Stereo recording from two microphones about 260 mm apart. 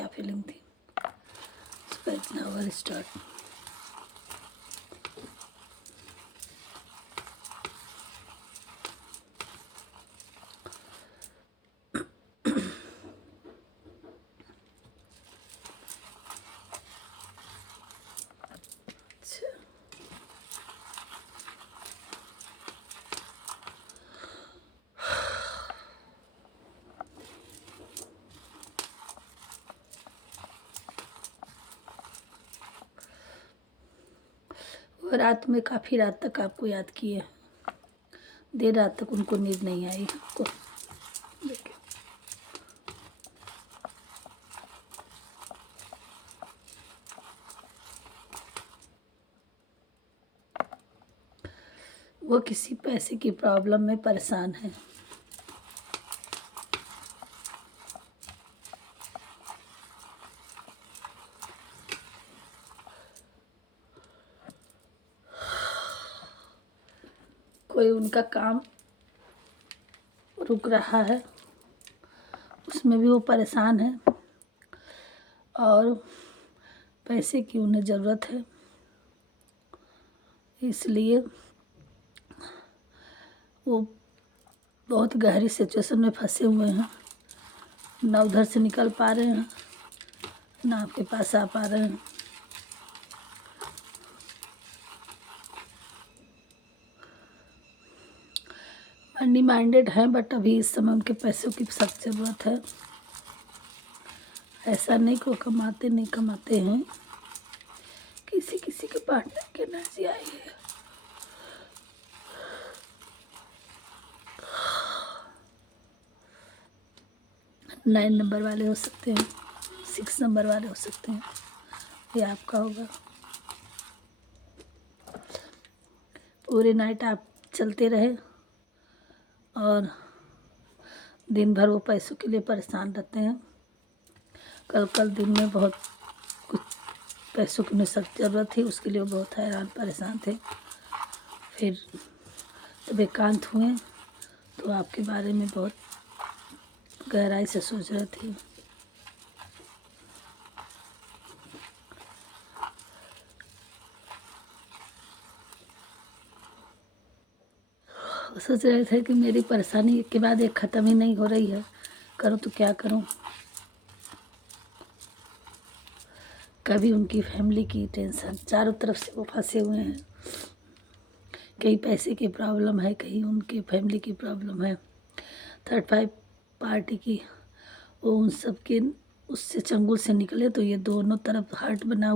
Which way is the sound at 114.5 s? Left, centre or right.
Right.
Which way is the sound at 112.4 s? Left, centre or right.
Right.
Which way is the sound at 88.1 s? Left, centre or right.
Right.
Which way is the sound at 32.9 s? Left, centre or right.
Right.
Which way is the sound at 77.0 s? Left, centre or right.
Right.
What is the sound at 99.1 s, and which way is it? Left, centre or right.
Speech, right.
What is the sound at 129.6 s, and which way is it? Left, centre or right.
Speech, right.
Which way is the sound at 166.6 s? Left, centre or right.
Right.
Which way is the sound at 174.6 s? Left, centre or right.
Right.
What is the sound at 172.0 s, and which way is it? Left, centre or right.
Speech, right.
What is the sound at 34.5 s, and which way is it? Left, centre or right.
Speech, right.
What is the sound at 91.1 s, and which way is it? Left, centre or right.
Speech, right.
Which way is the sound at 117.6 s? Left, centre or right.
Right.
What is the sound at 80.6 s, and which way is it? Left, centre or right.
Speech, right.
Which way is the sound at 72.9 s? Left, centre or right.
Right.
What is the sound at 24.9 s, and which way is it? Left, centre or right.
Gasp, right.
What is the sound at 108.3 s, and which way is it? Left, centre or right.
Speech, right.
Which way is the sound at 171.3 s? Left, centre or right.
Right.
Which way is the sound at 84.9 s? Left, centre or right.
Right.